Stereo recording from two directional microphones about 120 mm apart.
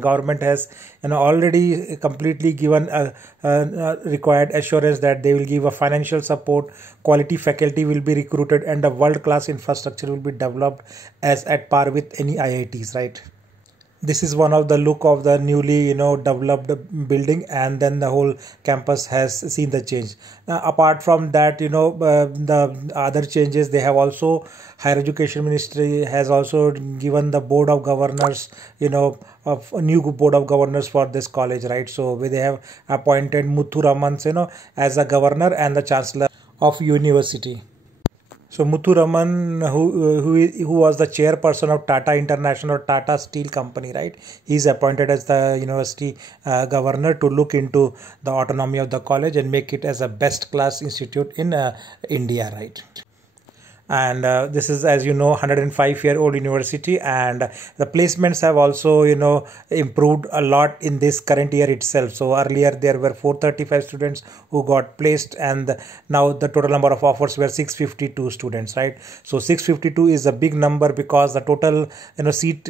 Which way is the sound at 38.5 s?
20° right (ahead or behind).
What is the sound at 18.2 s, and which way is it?
Speech, 25° right (ahead or behind).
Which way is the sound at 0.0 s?
10° right (ahead or behind).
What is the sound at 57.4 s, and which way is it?
Speech, 30° right (ahead or behind).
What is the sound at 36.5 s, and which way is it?
Speech, 40° right (ahead or behind).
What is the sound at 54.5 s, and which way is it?
A man's voice, 15° right (ahead or behind).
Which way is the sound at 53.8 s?
25° right (ahead or behind).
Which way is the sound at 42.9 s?
30° right (ahead or behind).